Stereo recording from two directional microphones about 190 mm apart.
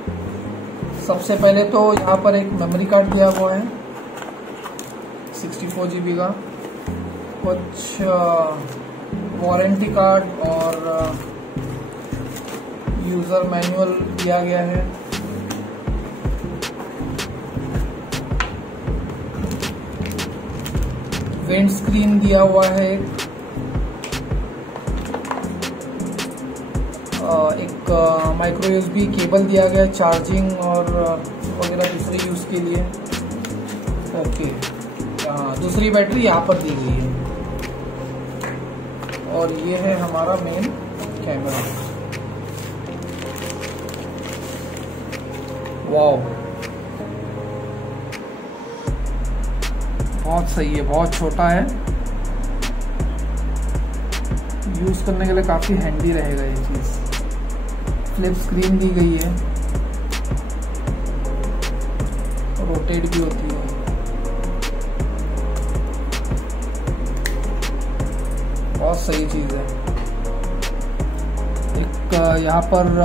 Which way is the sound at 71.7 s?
Centre (ahead or behind).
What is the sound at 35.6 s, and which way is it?
Speech, 30° right (ahead or behind).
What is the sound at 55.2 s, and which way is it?
Speech, 15° right (ahead or behind).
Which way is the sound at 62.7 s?
Centre (ahead or behind).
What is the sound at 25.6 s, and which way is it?
Music, centre (ahead or behind).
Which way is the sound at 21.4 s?
30° right (ahead or behind).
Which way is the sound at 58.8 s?
20° right (ahead or behind).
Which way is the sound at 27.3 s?
20° right (ahead or behind).